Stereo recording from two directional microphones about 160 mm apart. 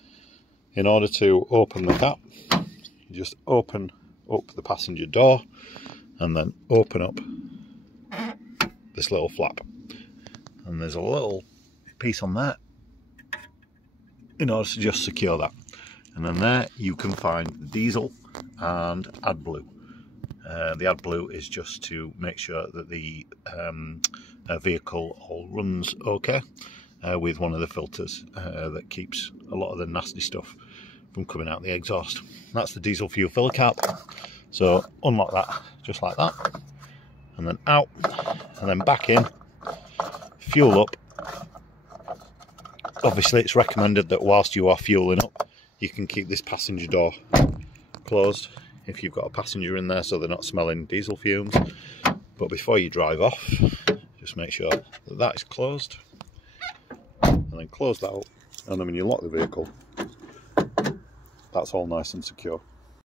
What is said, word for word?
In order to open the cap, you just open up the passenger door and then open up this little flap. And there's a little piece on there in order to just secure that. And then there you can find diesel and AdBlue. Uh, the AdBlue is just to make sure that the um, uh, vehicle all runs okay uh, with one of the filters uh, that keeps a lot of the nasty stuff from coming out the exhaust. That's the diesel fuel filler cap. So unlock that just like that, and then out, and then back in, fuel up. Obviously it's recommended that whilst you are fueling up, you can keep this passenger door closed if you've got a passenger in there so they're not smelling diesel fumes. But before you drive off, just make sure that that is closed, and then close that up, and then when you lock the vehicle, that's all nice and secure.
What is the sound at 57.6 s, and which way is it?
Speech, 40° left (ahead or behind).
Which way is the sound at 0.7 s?
40° left (ahead or behind).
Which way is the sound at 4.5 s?
35° left (ahead or behind).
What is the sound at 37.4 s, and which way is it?
Speech, 40° left (ahead or behind).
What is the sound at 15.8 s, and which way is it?
Speech, 30° left (ahead or behind).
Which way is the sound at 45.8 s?
65° left (ahead or behind).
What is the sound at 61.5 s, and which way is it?
Speech, 25° left (ahead or behind).